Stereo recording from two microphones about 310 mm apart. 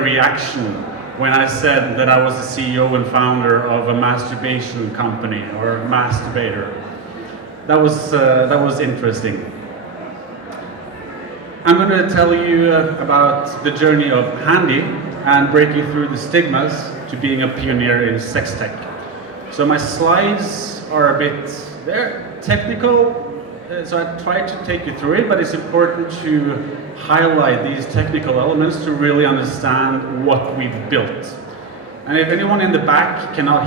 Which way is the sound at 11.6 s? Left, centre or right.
Right.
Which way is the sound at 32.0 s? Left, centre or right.
Right.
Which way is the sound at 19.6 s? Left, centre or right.
Right.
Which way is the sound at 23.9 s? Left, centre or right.
Right.